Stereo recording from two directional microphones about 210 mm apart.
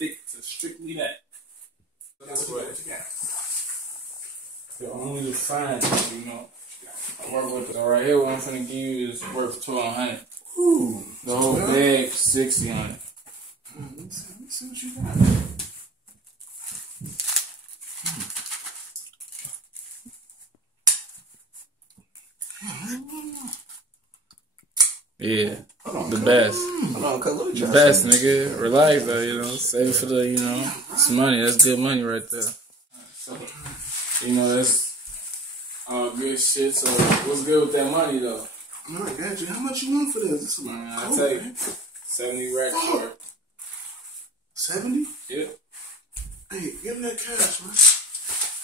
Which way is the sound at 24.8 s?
25° right (ahead or behind).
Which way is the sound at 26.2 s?
25° right (ahead or behind).